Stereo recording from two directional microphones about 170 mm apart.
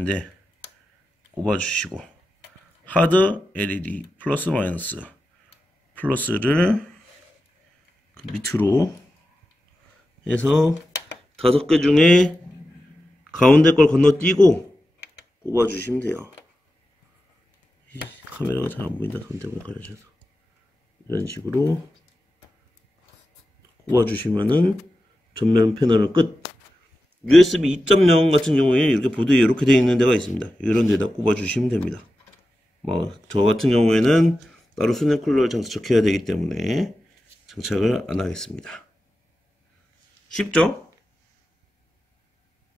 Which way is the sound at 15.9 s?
5° right (ahead or behind).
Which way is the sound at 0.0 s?
5° left (ahead or behind).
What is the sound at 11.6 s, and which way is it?
A man's voice, 5° left (ahead or behind).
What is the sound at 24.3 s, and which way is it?
Speech, 30° right (ahead or behind).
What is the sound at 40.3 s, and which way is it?
Speech, 5° left (ahead or behind).